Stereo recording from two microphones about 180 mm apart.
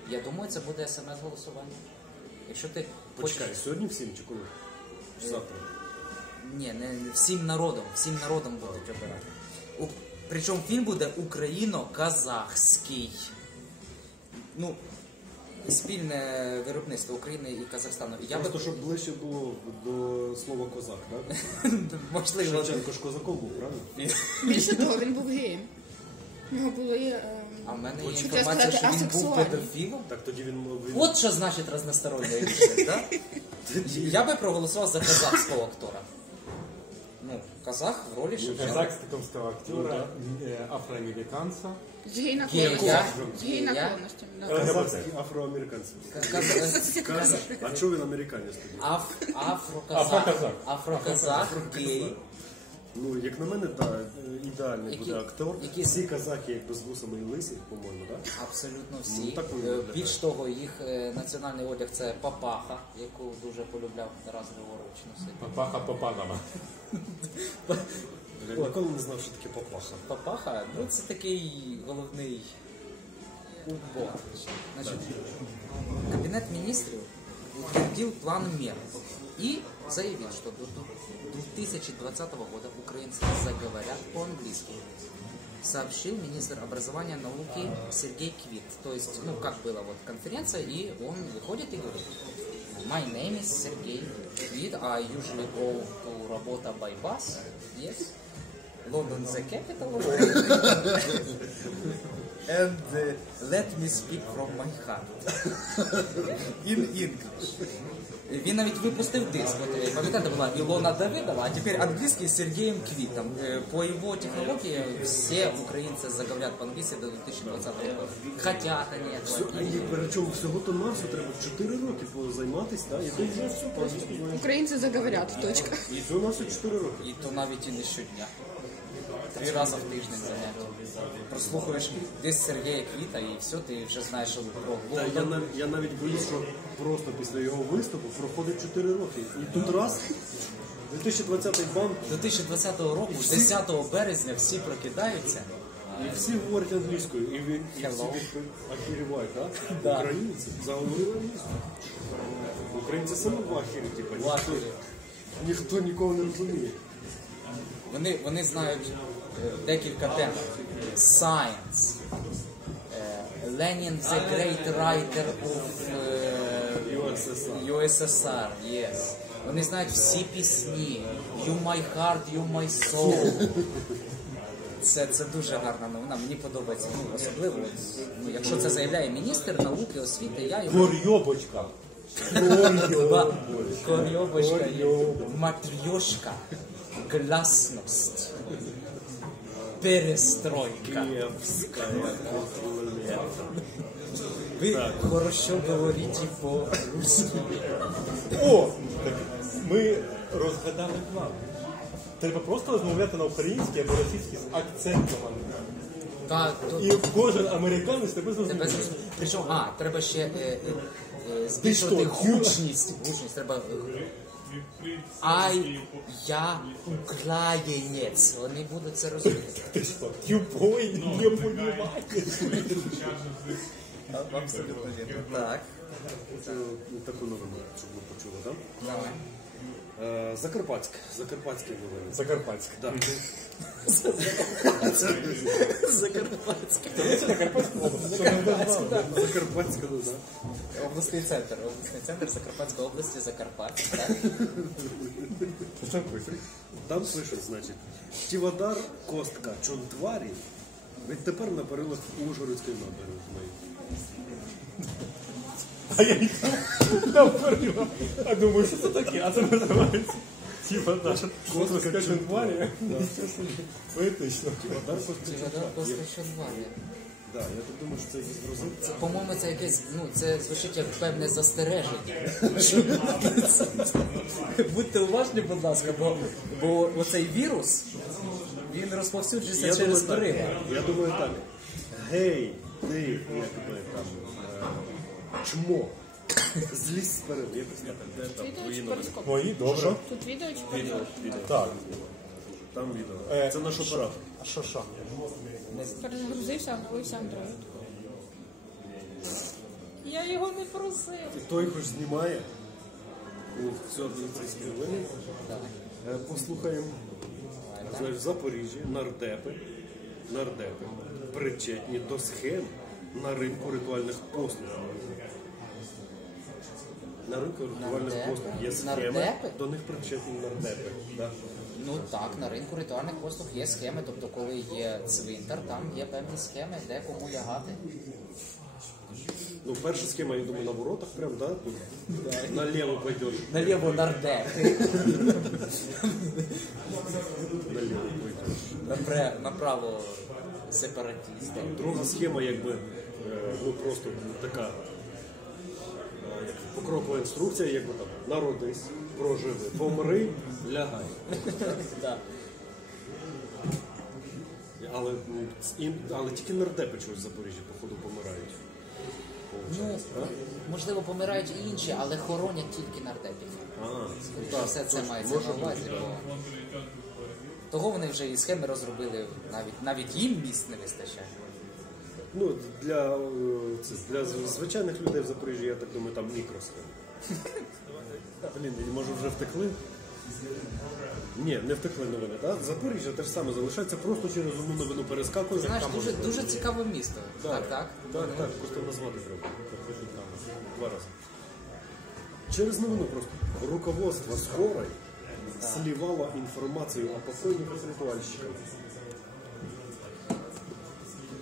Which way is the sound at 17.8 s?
25° left (ahead or behind).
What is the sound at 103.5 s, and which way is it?
A man's voice, 20° left (ahead or behind).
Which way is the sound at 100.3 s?
Centre (ahead or behind).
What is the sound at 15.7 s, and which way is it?
A man's voice, 25° left (ahead or behind).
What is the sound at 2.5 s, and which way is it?
A man's voice, 25° left (ahead or behind).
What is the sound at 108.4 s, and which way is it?
A man's voice, 20° left (ahead or behind).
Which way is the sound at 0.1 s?
20° left (ahead or behind).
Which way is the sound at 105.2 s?
Centre (ahead or behind).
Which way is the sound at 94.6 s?
25° left (ahead or behind).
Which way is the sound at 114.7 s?
25° left (ahead or behind).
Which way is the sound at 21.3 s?
25° left (ahead or behind).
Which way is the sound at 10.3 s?
25° left (ahead or behind).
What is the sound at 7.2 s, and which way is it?
A man's voice, 25° left (ahead or behind).